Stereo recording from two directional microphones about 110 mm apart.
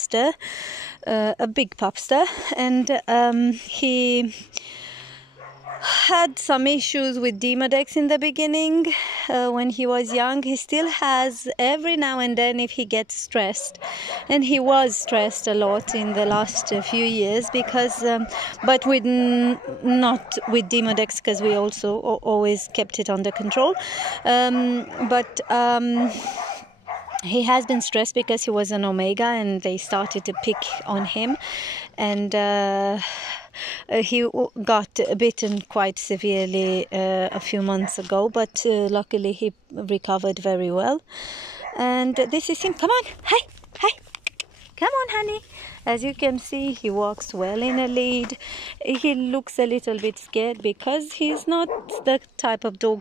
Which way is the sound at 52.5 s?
30° right (ahead or behind).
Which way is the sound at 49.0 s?
70° right (ahead or behind).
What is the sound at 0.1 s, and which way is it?
Speech, 35° right (ahead or behind).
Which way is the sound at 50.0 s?
60° right (ahead or behind).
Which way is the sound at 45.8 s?
40° right (ahead or behind).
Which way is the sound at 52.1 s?
50° right (ahead or behind).